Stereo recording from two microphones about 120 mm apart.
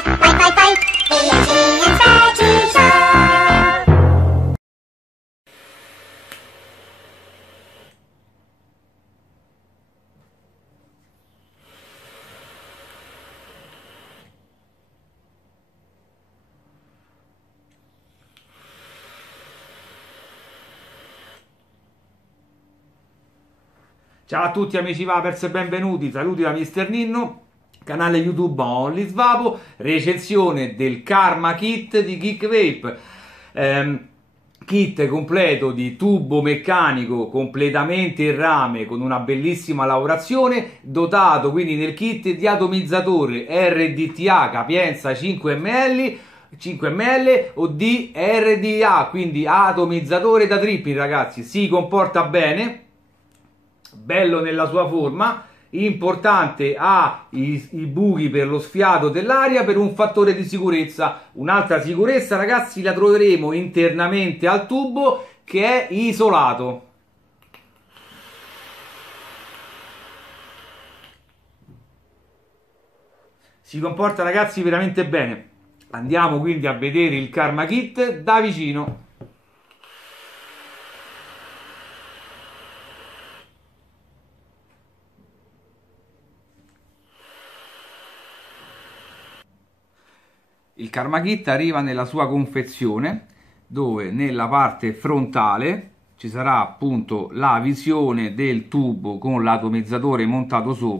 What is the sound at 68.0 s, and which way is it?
Rub, centre (ahead or behind).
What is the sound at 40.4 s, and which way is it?
Speech, centre (ahead or behind).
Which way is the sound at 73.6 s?
Centre (ahead or behind).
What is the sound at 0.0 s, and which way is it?
Music, 5° right (ahead or behind).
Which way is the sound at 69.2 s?
Centre (ahead or behind).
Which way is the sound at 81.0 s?
Centre (ahead or behind).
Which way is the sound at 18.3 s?
Centre (ahead or behind).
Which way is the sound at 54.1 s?
5° left (ahead or behind).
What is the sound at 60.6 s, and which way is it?
Speech, centre (ahead or behind).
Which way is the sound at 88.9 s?
Centre (ahead or behind).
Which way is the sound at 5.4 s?
Centre (ahead or behind).